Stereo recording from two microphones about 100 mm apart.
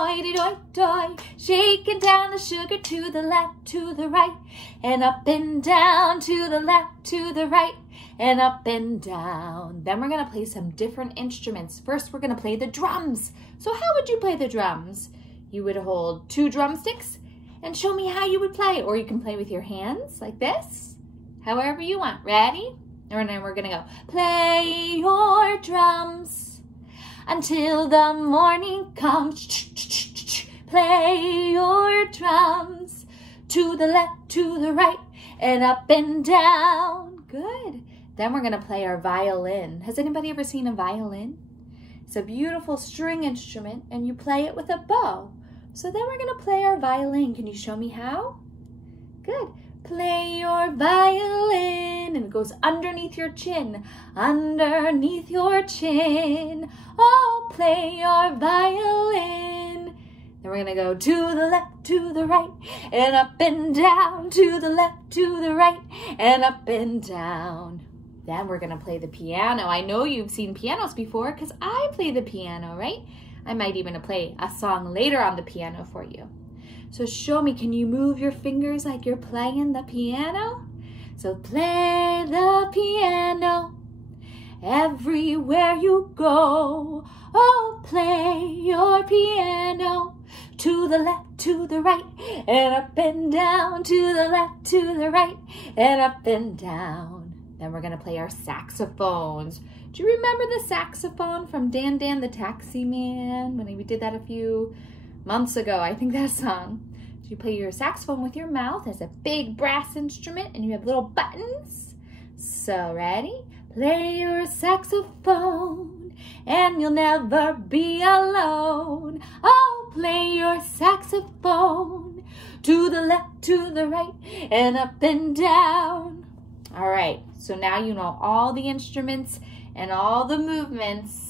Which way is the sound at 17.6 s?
5° left (ahead or behind).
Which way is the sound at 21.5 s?
5° left (ahead or behind).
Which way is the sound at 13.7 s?
5° left (ahead or behind).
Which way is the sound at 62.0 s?
5° left (ahead or behind).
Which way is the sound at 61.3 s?
20° left (ahead or behind).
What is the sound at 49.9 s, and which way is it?
Child singing, centre (ahead or behind).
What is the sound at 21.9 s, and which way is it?
Female singing, 5° left (ahead or behind).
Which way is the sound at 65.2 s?
10° left (ahead or behind).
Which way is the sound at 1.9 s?
5° left (ahead or behind).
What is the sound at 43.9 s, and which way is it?
Child singing, 5° left (ahead or behind).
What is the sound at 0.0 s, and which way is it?
Female singing, 5° left (ahead or behind).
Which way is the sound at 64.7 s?
30° left (ahead or behind).